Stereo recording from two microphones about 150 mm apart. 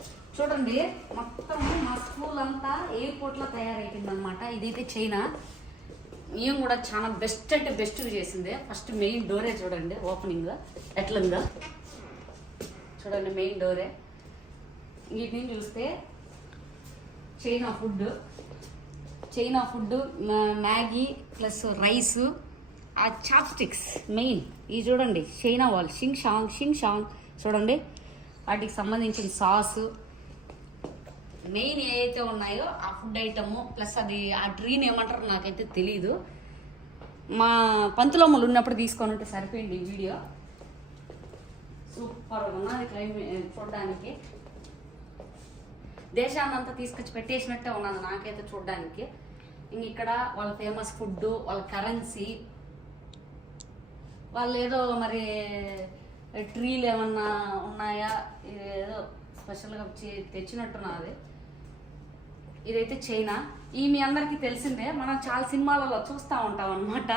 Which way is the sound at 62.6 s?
20° right (ahead or behind).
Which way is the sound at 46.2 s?
Centre (ahead or behind).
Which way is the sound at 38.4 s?
20° right (ahead or behind).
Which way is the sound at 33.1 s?
50° right (ahead or behind).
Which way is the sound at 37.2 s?
50° right (ahead or behind).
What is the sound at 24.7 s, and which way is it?
A woman's voice, 65° right (ahead or behind).